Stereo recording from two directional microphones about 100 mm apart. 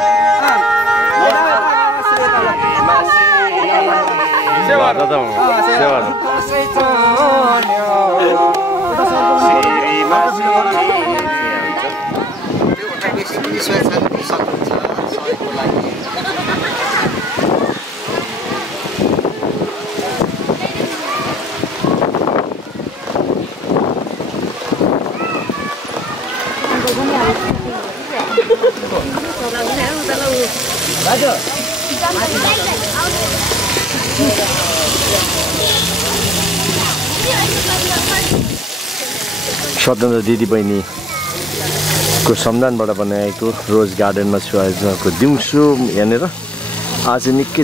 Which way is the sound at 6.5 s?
40° right (ahead or behind).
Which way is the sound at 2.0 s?
35° right (ahead or behind).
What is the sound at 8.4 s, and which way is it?
Music, 25° right (ahead or behind).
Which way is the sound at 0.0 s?
5° right (ahead or behind).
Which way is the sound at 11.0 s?
20° left (ahead or behind).